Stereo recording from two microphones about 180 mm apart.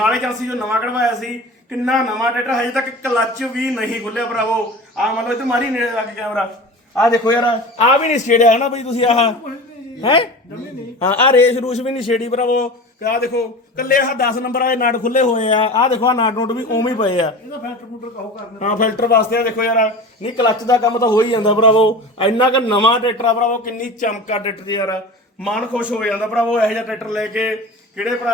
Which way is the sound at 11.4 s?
35° left (ahead or behind).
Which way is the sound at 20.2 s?
25° left (ahead or behind).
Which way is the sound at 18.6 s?
55° left (ahead or behind).